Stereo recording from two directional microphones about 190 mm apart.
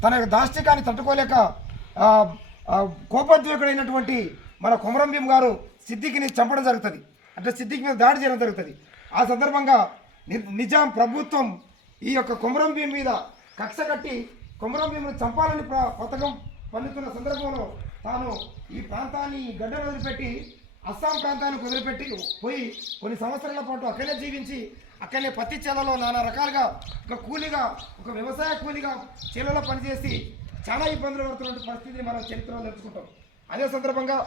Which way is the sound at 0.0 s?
35° right (ahead or behind).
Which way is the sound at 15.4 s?
35° right (ahead or behind).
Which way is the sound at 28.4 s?
65° right (ahead or behind).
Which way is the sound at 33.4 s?
50° right (ahead or behind).